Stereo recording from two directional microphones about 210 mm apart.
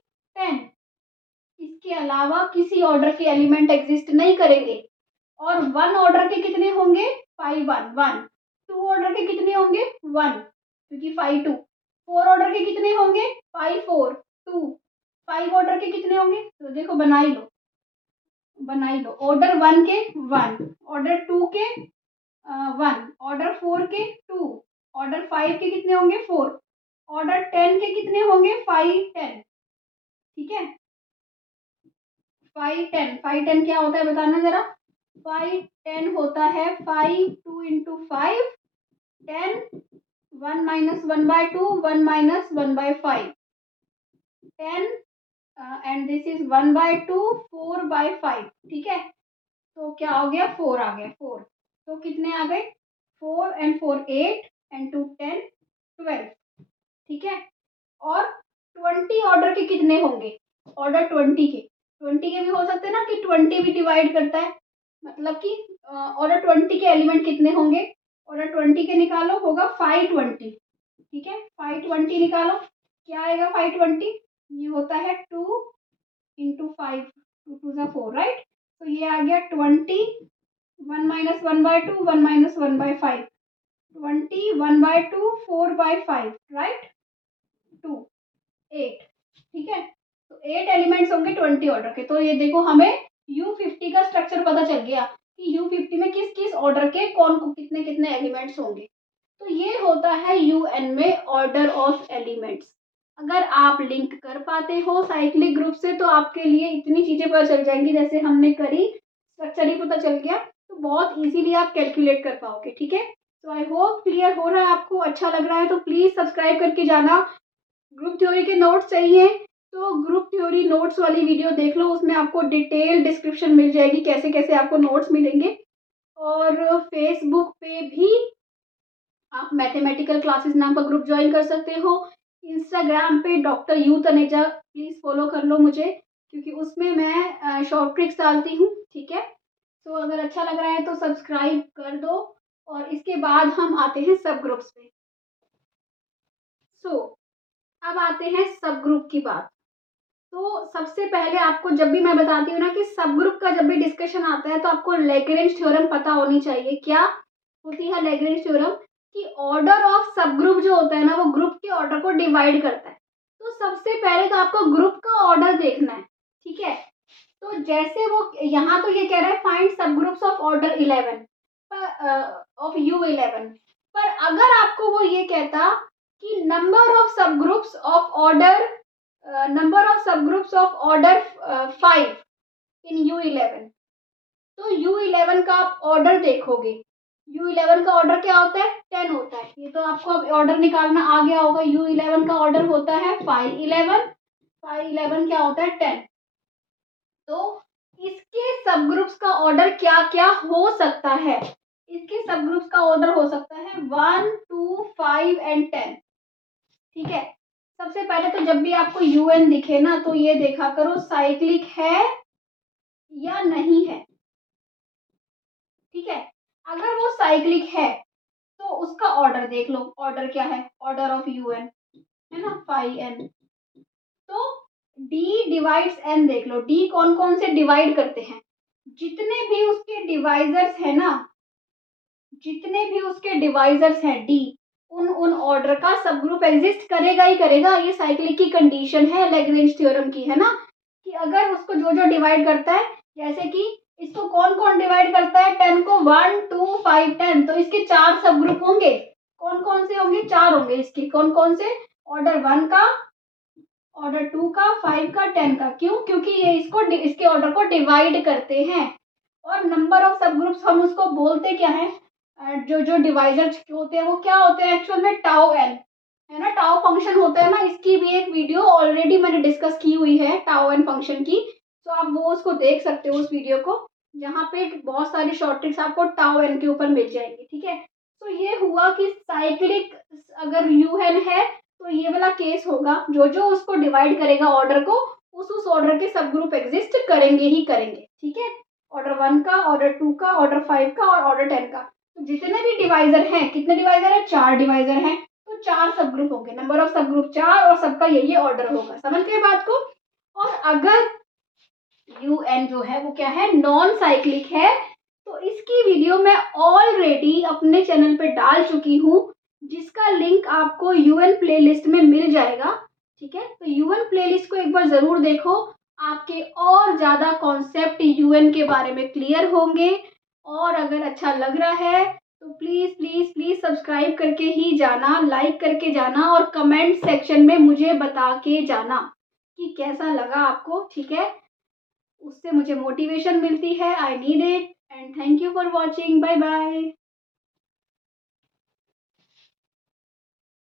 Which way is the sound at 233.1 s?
5° right (ahead or behind).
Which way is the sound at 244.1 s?
10° right (ahead or behind).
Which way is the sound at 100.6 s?
20° right (ahead or behind).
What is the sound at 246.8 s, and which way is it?
A child's voice, 10° right (ahead or behind).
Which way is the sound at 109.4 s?
15° right (ahead or behind).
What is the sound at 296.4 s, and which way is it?
A child's voice, 15° right (ahead or behind).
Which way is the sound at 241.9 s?
10° right (ahead or behind).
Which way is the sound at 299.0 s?
20° right (ahead or behind).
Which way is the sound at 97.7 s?
20° right (ahead or behind).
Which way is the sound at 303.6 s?
5° right (ahead or behind).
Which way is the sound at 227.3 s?
5° right (ahead or behind).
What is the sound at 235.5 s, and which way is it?
A child's voice, 10° right (ahead or behind).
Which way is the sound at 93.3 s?
20° right (ahead or behind).